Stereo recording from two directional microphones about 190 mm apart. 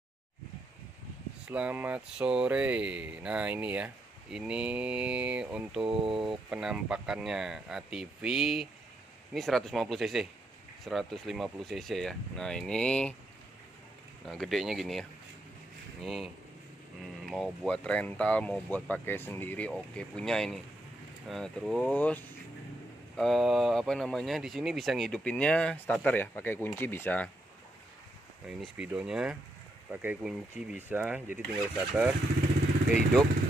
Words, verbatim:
Selamat sore. Nah ini ya, ini untuk penampakannya A T V. Ini seratus lima puluh cc, seratus lima puluh cc ya. Nah ini, nah gedenya gini ya. Nih, hmm, mau buat rental, mau buat pakai sendiri, oke punya ini. Nah terus uh, apa namanya? Di sini bisa ngidupinnya starter ya, pakai kunci bisa. Nah ini speedonya, pakai kunci bisa, jadi tinggal starter, ke hidup.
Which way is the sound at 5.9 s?
30° right (ahead or behind).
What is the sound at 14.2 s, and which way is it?
Speech, centre (ahead or behind).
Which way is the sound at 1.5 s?
10° right (ahead or behind).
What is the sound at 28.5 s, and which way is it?
Speech, 5° right (ahead or behind).